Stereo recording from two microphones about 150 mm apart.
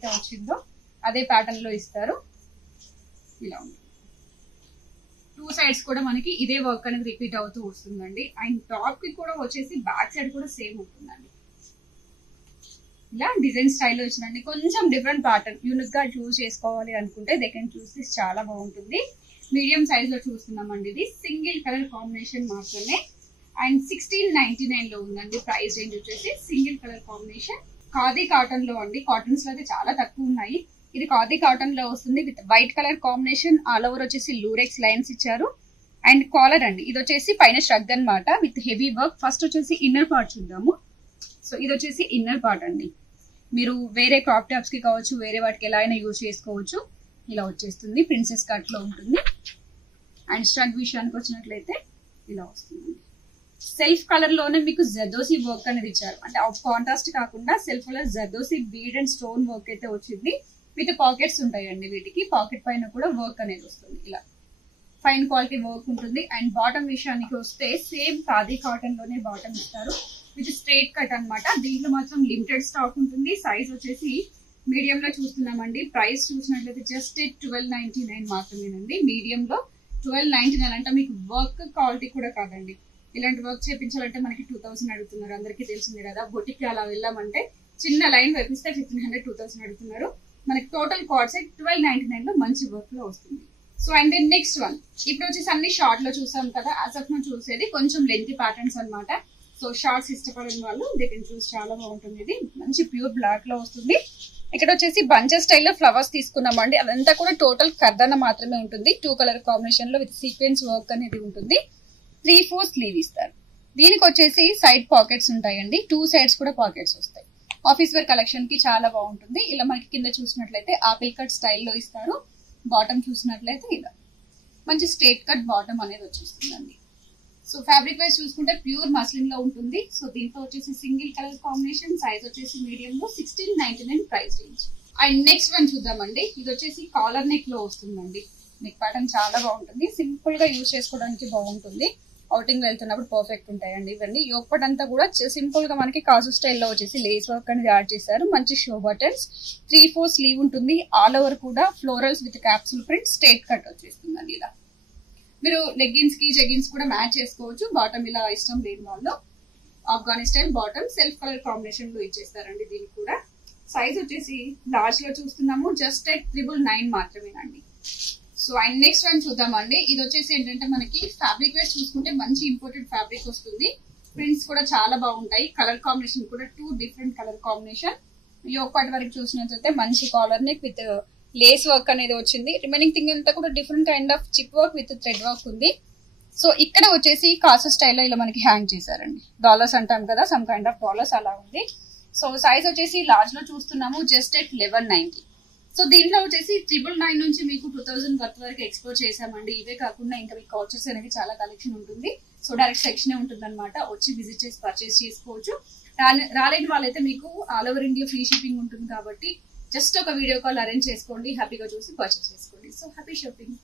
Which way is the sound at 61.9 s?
5° right (ahead or behind).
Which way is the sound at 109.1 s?
30° right (ahead or behind).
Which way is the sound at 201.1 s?
10° left (ahead or behind).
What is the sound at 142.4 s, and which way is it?
A woman's voice, 25° right (ahead or behind).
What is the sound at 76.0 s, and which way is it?
A woman's voice, 15° right (ahead or behind).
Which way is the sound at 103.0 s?
Centre (ahead or behind).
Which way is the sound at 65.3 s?
10° left (ahead or behind).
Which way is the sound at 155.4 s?
15° right (ahead or behind).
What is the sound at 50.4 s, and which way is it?
A woman's voice, 30° left (ahead or behind).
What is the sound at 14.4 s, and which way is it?
A woman's voice, 10° left (ahead or behind).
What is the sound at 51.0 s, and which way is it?
Speech, 20° left (ahead or behind).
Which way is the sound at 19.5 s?
5° left (ahead or behind).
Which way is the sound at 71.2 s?
Centre (ahead or behind).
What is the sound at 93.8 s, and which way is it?
A woman's voice, 10° left (ahead or behind).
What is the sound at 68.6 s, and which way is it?
Speech, 5° left (ahead or behind).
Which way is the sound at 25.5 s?
20° right (ahead or behind).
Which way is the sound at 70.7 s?
10° left (ahead or behind).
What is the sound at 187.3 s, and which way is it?
A woman's voice, 20° right (ahead or behind).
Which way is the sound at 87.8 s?
Centre (ahead or behind).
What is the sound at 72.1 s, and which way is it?
Speech, 15° left (ahead or behind).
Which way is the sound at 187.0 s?
Centre (ahead or behind).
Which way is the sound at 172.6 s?
20° right (ahead or behind).